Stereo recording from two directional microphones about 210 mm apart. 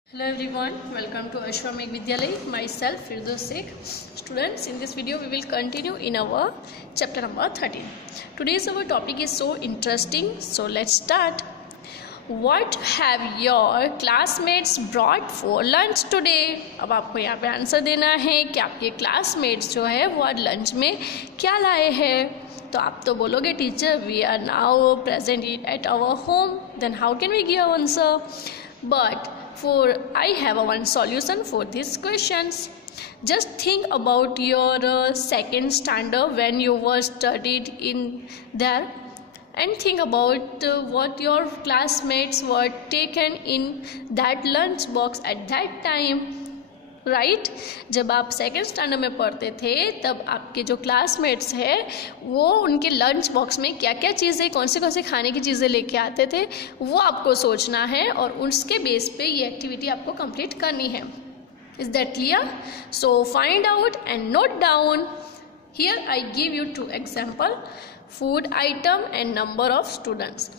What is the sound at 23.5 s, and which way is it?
A woman's voice, 50° left (ahead or behind).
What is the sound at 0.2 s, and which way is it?
A woman's voice, 50° left (ahead or behind).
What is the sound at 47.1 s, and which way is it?
A woman's voice, 50° left (ahead or behind).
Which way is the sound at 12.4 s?
50° left (ahead or behind).